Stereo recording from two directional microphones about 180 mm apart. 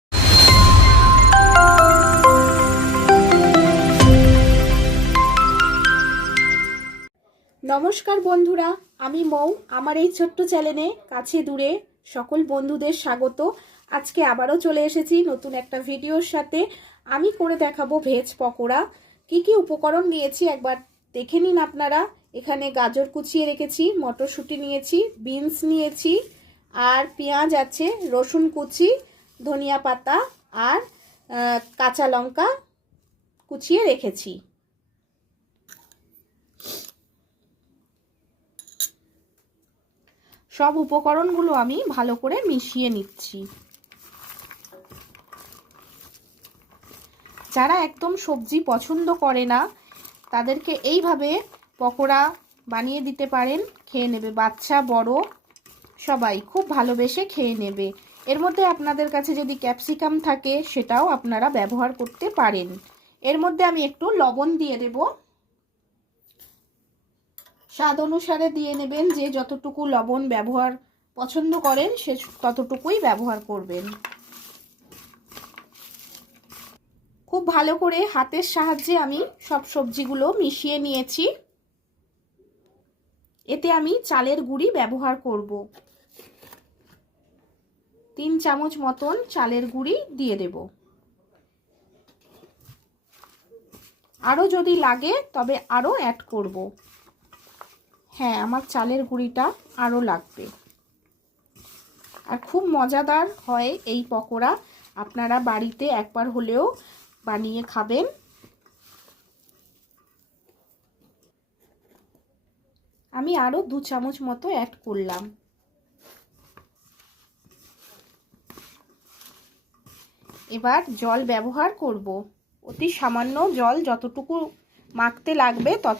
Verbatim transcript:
নমস্কার বন্ধুরা, আমি মৌ। আমার এই ছোট্ট চ্যানেলে কাছে দূরে সকল বন্ধুদের স্বাগত। আজকে আবারও চলে এসেছি নতুন একটা ভিডিওর সাথে। আমি করে দেখাবো ভেজ পকোড়া। কি কি উপকরণ নিয়েছি একবার দেখে নিন আপনারা। এখানে গাজর কুচিয়ে রেখেছি, মটরশুঁটি নিয়েছি, বিনস নিয়েছি, আর পেঁয়াজ আছে, রসুন কুচি, ধনিয়া পাতা আর কাঁচা লঙ্কা কুচিয়ে রেখেছি। সব উপকরণগুলো আমি ভালো করে মিশিয়ে নিচ্ছি। যারা একদম সবজি পছন্দ করে না তাদেরকে এইভাবে পকোড়া বানিয়ে দিতে পারেন, খেয়ে নেবে। বাচ্চা বড় সবাই খুব ভালোবেসে খেয়ে নেবে। এর মধ্যে আপনাদের কাছে যদি ক্যাপসিকাম থাকে সেটাও আপনারা ব্যবহার করতে পারেন। এর মধ্যে আমি একটু লবণ দিয়ে দেব। স্বাদ অনুসারে দিয়ে নেবেন, যে যতটুকু লবণ ব্যবহার পছন্দ করেন সে ততটুকুই ব্যবহার করবেন। খুব ভালো করে হাতের সাহায্যে আমি সব সবজিগুলো মিশিয়ে নিয়েছি। এতে আমি চালের গুঁড়ি ব্যবহার করব। তিন চামচ মতন চালের গুঁড়ি দিয়ে দেব। আরও যদি লাগে তবে আরও অ্যাড করব। হ্যাঁ, আমার চালের গুঁড়িটা আরও লাগবে। আর খুব মজাদার হয় এই পকোড়া। আপনারা বাড়িতে একবার হলেও বানিয়ে খাবেন। আমি আরও দু চামচ মতো অ্যাড করলাম। এবার জল ব্যবহার করব। অতি সামান্য জল, যতটুকু মাখতে লাগবে তত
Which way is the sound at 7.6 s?
25° right (ahead or behind).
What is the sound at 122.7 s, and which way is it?
Speech, 5° left (ahead or behind).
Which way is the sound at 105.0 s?
20° left (ahead or behind).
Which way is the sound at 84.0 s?
25° left (ahead or behind).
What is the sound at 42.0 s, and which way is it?
Speech, 20° right (ahead or behind).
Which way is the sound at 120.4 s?
20° left (ahead or behind).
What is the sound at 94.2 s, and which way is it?
Speech, 20° left (ahead or behind).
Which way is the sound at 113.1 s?
25° left (ahead or behind).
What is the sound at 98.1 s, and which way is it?
Speech, 20° left (ahead or behind).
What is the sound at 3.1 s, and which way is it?
Music, centre (ahead or behind).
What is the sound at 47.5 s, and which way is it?
Speech, 20° right (ahead or behind).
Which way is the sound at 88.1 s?
25° left (ahead or behind).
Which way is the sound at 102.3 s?
20° left (ahead or behind).